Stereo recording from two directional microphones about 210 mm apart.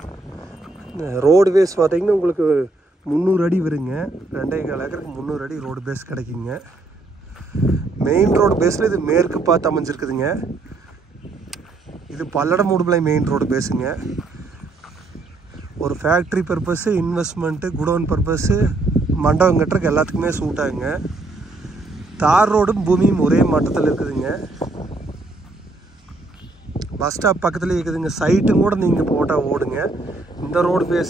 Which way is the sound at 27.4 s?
Centre (ahead or behind).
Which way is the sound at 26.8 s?
15° right (ahead or behind).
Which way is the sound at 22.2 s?
5° right (ahead or behind).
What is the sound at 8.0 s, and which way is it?
Speech, 15° right (ahead or behind).